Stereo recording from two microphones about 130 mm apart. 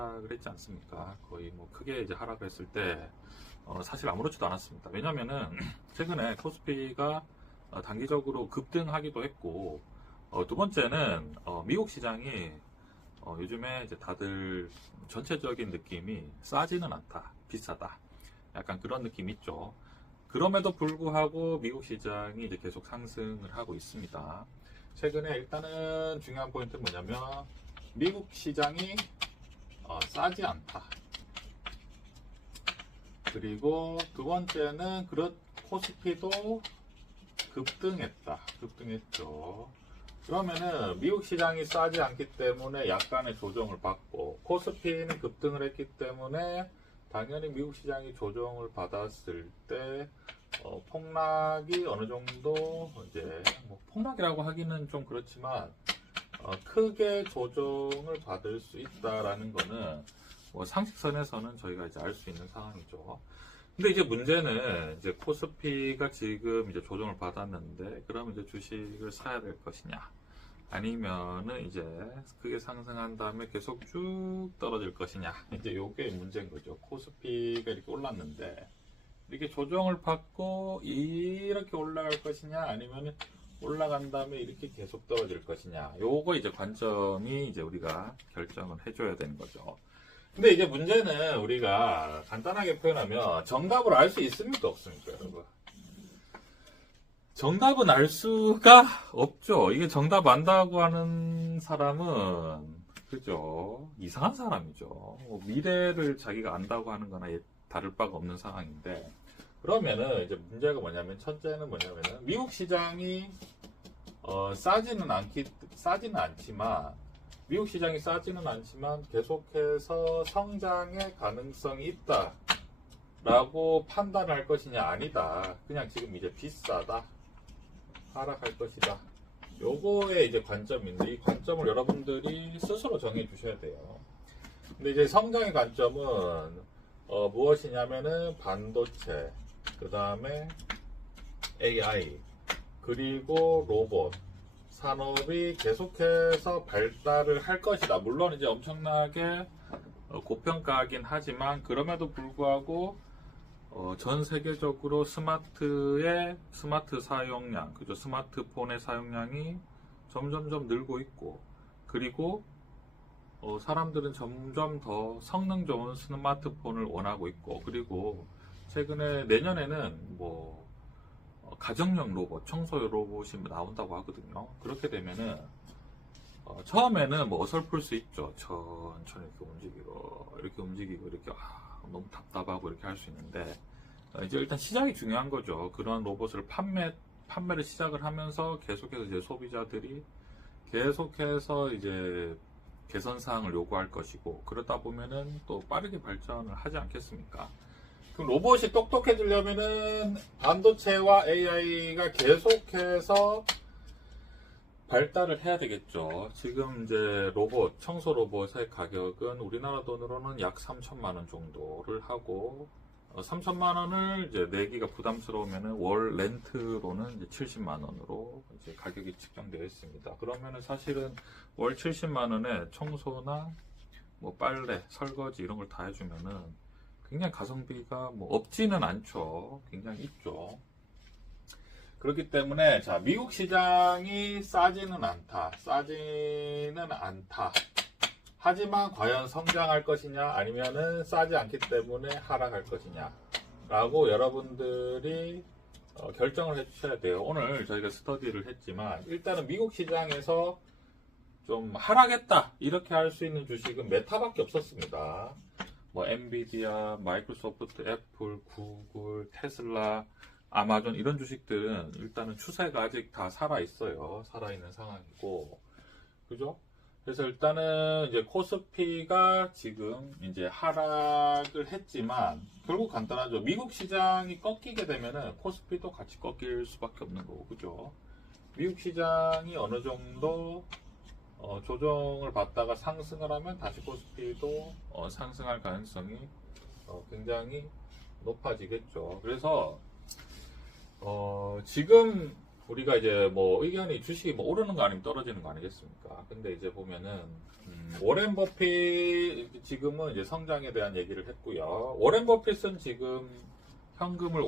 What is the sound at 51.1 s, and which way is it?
A man's voice, 10° right (ahead or behind).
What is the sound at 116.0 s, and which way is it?
Speech, 5° right (ahead or behind).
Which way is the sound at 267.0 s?
30° right (ahead or behind).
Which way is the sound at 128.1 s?
20° right (ahead or behind).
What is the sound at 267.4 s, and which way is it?
Speech, 20° right (ahead or behind).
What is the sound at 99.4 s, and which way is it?
Speech, 15° right (ahead or behind).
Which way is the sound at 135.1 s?
40° right (ahead or behind).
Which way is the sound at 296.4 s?
30° right (ahead or behind).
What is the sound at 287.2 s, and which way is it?
Speech, 25° right (ahead or behind).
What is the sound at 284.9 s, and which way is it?
Speech, 25° right (ahead or behind).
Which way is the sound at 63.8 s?
25° right (ahead or behind).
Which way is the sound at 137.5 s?
25° right (ahead or behind).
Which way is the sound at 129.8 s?
25° right (ahead or behind).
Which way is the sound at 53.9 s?
25° right (ahead or behind).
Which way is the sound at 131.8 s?
45° right (ahead or behind).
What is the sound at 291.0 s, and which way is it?
Speech, 20° right (ahead or behind).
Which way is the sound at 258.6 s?
15° right (ahead or behind).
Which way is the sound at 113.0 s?
10° right (ahead or behind).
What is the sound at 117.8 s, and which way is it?
Speech, 30° right (ahead or behind).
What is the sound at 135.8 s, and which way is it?
Speech, 25° right (ahead or behind).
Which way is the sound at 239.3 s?
20° right (ahead or behind).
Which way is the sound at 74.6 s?
5° right (ahead or behind).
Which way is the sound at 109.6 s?
30° right (ahead or behind).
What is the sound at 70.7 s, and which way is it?
Speech, 5° right (ahead or behind).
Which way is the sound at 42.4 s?
20° right (ahead or behind).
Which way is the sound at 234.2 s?
5° right (ahead or behind).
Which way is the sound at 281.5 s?
20° right (ahead or behind).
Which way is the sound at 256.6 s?
35° right (ahead or behind).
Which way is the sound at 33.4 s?
Centre (ahead or behind).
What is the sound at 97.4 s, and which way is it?
Speech, 30° right (ahead or behind).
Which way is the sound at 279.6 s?
30° right (ahead or behind).